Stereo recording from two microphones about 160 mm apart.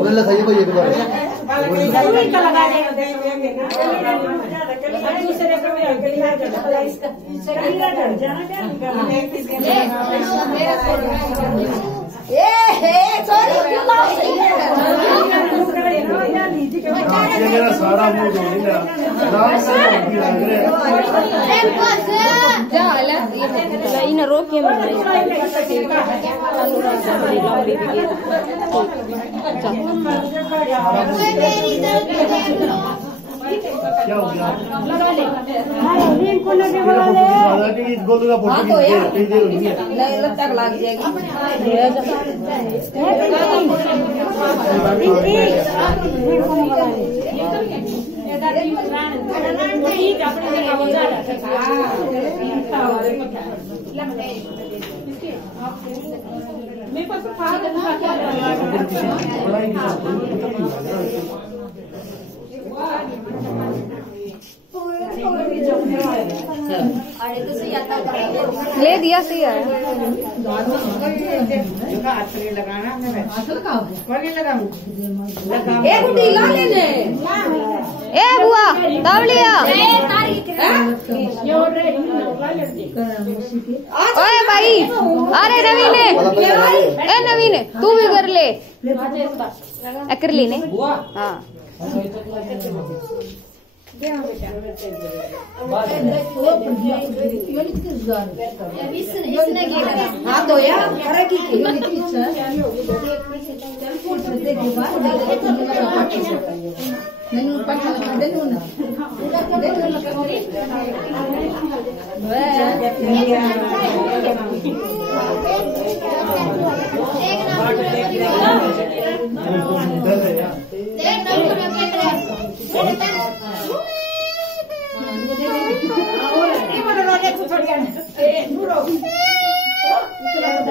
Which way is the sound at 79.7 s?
20° right (ahead or behind).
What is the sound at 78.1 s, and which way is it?
A child's voice, 5° right (ahead or behind).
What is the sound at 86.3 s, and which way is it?
A child's voice, 30° right (ahead or behind).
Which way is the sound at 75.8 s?
25° right (ahead or behind).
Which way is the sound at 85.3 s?
Centre (ahead or behind).